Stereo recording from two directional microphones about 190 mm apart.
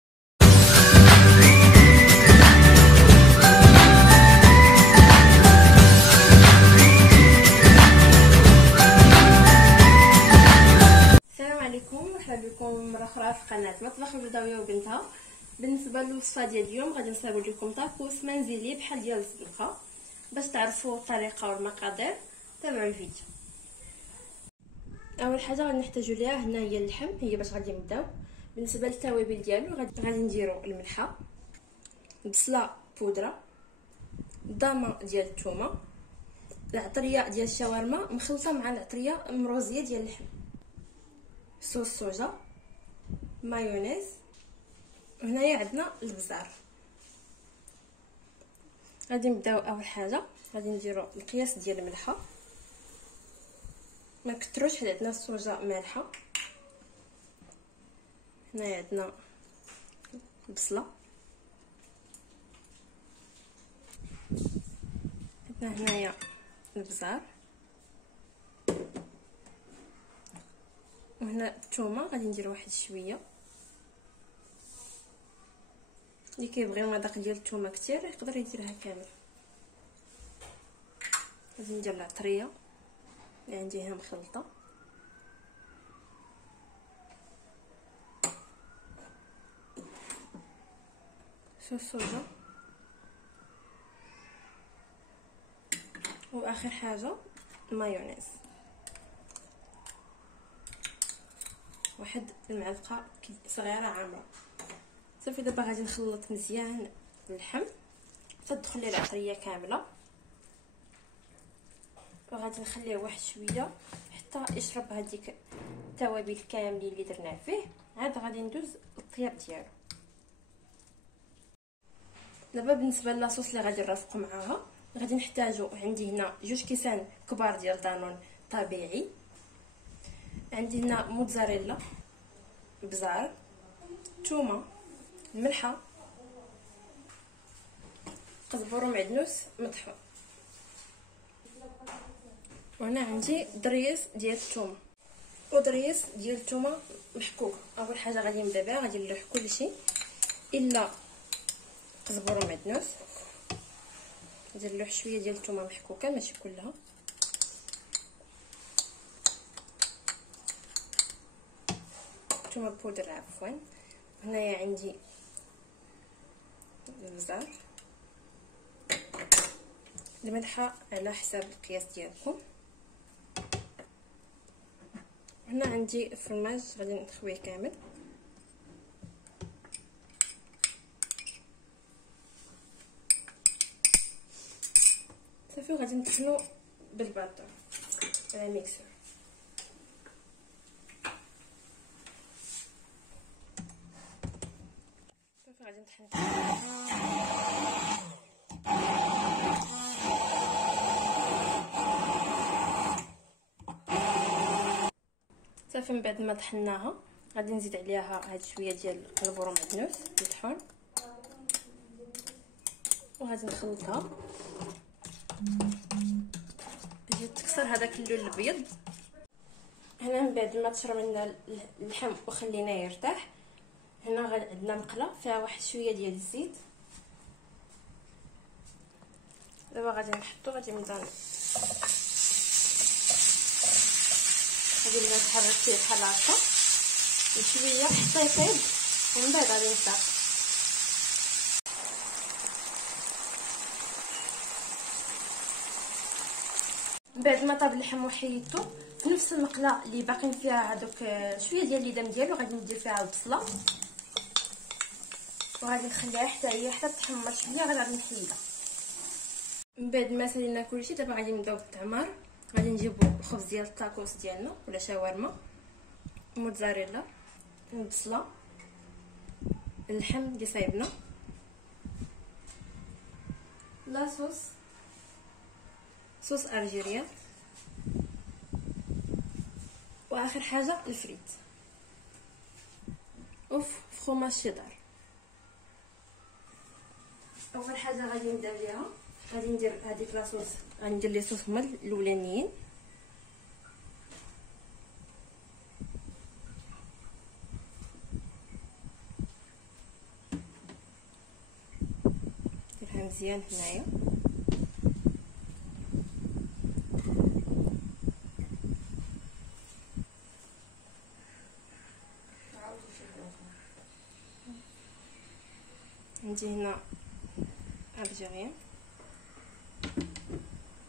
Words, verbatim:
مرة أخرى في قناة مطبخ البيضاوية وبنتها. بالنسبة للوصفة ديال اليوم غادي نصايبو لكم طاكوس منزلي بحال ديال الزنقة. باش تعرفوا الطريقة والمقادير تابعوا الفيديو. اول حاجه غادي نحتاجو ليها هنا هي اللحم، هي باش غادي نبداو. بالنسبه للتوابل ديالو غادي غادي نديرو الملحه، بصله بودره، ضامه ديال الثومه، العطريه ديال الشاورما مخلطه مع العطريه مروزيه ديال اللحم، صوص صوجا، مايونيز، وهنايا عندنا البزار. غادي نبداو اول حاجه غادي نديرو القياس ديال الملحه، ما كتروش حيت عندنا الصوجا مالحه. هنايا عندنا البصله، عندنا هنايا البزار، وهنا الثومه غادي ندير واحد شويه. اللي كيبغي المذاق ديال الثومه كتير يقدر يديرها كامل. غادي ندير العطريه اللي عندي هنا مخلطه، صوص صوجا، واخر حاجه المايونيز، واحد المعلقه صغيره عامره. صافي دابا غادي نخلط مزيان اللحم حتى تدخل ليه العطريه كامله، وغادي نخليه واحد شويه حتى يشرب هذيك التوابل كاملين اللي درنا فيه. عاد غادي ندوز الطياب ديالو. دابا بالنسبه لاصوص اللي غادي نرافقو معاها غادي نحتاجو، عندي هنا جوج كيسان كبار ديال دانون طبيعي، عندي هنا موتزاريلا، بزار، ثومه، الملحه، قزبر ومعدنوس مطحون، وهنا عندي دريس ديال الثومه ودريس ديال الثومه محكوك. اول حاجه غادي نبدا بها غادي نلوح كلشي الا قزبر ومعدنوس. غادي نلوح شويه ديال الثومه محكوكه ماشي كلها. ثومه بودر عفوا. هنايا عندي البزار، الملحه على حساب القياس ديالكم. هنا عندي الفرماج غادي نخويه كامل. صافي وغادي نطحنو بالباطور على ميكسور. صافي غادي نطحن صافي. من بعد ما طحناها غادي نزيد عليها هاد شويه ديال البرو معدنوس مطحون وغادي نخلطها باش تكسر هذاك اللون الابيض. هنا من بعد ما تشرملنا اللحم وخليناه يرتاح، هنا غادي عندنا مقله فيها واحد شويه ديال الزيت. دابا غادي نحطو غادي نبدا غادي نبدا نحرك فيه بحال هكا شويه حتى يطيب ومن بعد غادي نطلق. من بعد ما طاب اللحم وحيدتو في نفس المقله اللي باقيين فيها هذوك شويه ديال الليدام ديالو غادي ندير فيها البصله وغادي نخليها حتى هي حتى تحمر شويه غادي نحيدها. من بعد ما سالينا كلشي دابا غادي نبداو بالتعمار. غادي نجيبو الخبز ديال الطاكوس ديالنا ولا شاورما، موتزاريلا، البصله، اللحم اللي صايبنا، لاصوص صوص ارجيريا، واخر حاجه الفريت اوف فروماج شيدار. اول حاجه غادي نبدا بها غادي ندير هذيك لاصوص، غندير لي صوص هما الاولانيين. نديرها مزيان هنايا عندي هنا ارجيريان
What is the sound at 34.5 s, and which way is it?
A woman's voice, 50° right (ahead or behind).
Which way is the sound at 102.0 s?
50° right (ahead or behind).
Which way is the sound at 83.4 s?
50° right (ahead or behind).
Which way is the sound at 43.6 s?
50° right (ahead or behind).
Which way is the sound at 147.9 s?
50° right (ahead or behind).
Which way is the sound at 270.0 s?
50° right (ahead or behind).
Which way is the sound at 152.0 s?
50° right (ahead or behind).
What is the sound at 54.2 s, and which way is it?
Speech, 55° right (ahead or behind).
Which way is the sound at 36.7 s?
50° right (ahead or behind).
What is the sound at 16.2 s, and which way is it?
A woman's voice, 40° right (ahead or behind).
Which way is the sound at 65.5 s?
50° right (ahead or behind).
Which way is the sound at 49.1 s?
45° right (ahead or behind).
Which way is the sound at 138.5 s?
45° right (ahead or behind).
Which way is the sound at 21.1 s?
35° right (ahead or behind).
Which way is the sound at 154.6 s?
50° right (ahead or behind).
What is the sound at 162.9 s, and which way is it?
Speech, 50° right (ahead or behind).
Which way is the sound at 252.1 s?
25° right (ahead or behind).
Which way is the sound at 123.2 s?
50° right (ahead or behind).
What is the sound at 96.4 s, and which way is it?
A woman's voice, 50° right (ahead or behind).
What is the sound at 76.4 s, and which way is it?
Speech, 55° right (ahead or behind).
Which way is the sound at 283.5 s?
45° right (ahead or behind).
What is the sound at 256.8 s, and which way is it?
A woman's voice, 15° right (ahead or behind).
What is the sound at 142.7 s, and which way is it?
A woman's voice, 45° right (ahead or behind).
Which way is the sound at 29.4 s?
45° right (ahead or behind).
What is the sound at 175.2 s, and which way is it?
Speech, 50° right (ahead or behind).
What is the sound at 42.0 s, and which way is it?
Speech, 55° right (ahead or behind).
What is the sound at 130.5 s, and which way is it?
Speech, 45° right (ahead or behind).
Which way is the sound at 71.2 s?
50° right (ahead or behind).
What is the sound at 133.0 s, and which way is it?
A woman's voice, 45° right (ahead or behind).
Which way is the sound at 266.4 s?
45° right (ahead or behind).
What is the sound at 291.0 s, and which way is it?
Speech, 50° right (ahead or behind).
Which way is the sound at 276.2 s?
45° right (ahead or behind).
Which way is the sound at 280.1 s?
40° right (ahead or behind).